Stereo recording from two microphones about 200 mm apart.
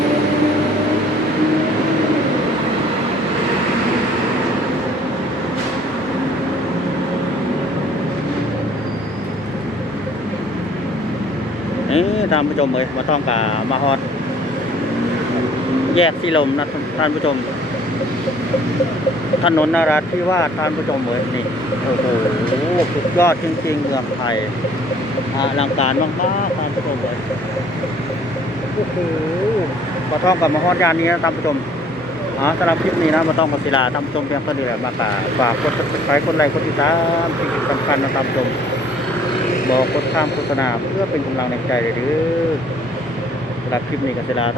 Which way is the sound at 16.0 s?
25° left (ahead or behind).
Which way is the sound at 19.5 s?
10° left (ahead or behind).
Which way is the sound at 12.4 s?
30° left (ahead or behind).